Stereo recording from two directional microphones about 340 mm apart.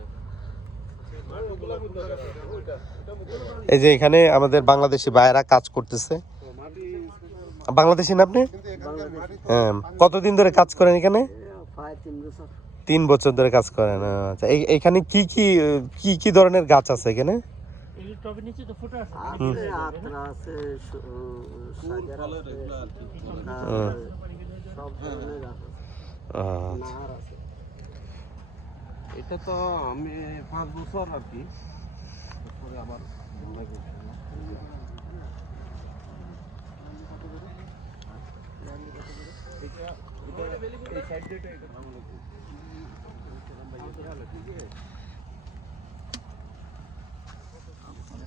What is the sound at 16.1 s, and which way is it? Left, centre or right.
Speech, centre.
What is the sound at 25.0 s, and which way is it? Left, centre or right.
Speech, centre.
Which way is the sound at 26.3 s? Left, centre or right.
Centre.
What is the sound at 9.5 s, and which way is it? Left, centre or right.
Speech, centre.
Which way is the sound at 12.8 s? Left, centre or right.
Centre.